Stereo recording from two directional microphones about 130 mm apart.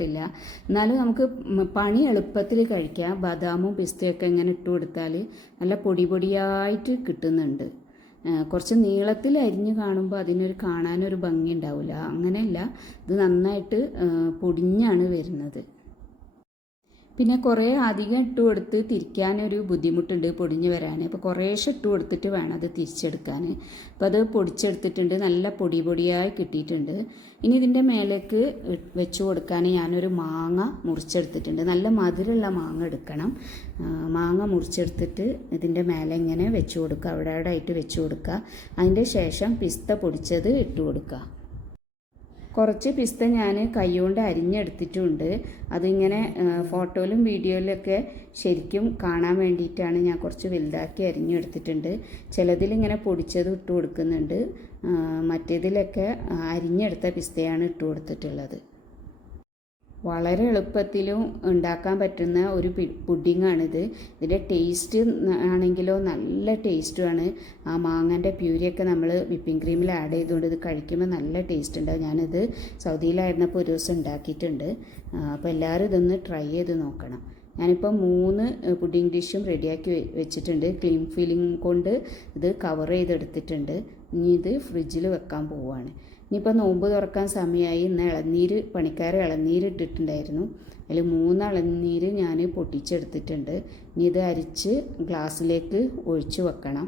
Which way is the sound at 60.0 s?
25° left (ahead or behind).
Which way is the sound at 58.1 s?
30° left (ahead or behind).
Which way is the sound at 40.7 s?
40° left (ahead or behind).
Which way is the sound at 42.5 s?
15° left (ahead or behind).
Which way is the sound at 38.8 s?
20° left (ahead or behind).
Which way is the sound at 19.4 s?
25° left (ahead or behind).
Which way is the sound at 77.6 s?
25° left (ahead or behind).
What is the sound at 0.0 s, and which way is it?
A woman's voice, 25° left (ahead or behind).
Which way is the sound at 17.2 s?
30° left (ahead or behind).